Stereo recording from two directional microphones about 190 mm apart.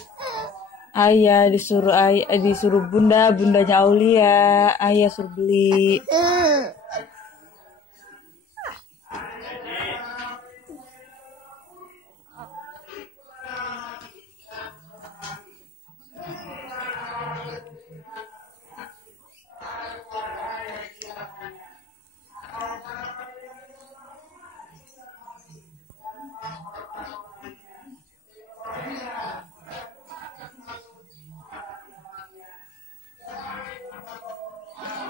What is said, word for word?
Ayah disuruh ayah disuruh bunda, bundanya Aulia, ayah suruh beli.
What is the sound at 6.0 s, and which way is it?
A child's voice, 25° right (ahead or behind).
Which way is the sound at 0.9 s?
15° left (ahead or behind).